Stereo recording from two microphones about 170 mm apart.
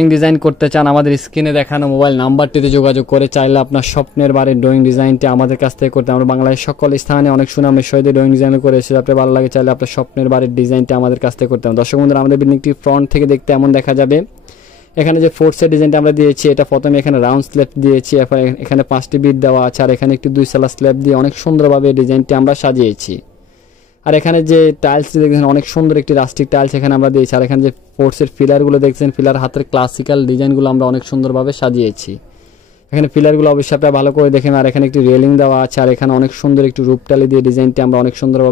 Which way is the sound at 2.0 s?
25° left (ahead or behind).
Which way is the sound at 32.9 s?
45° left (ahead or behind).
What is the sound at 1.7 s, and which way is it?
Speech, 15° left (ahead or behind).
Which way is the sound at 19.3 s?
50° left (ahead or behind).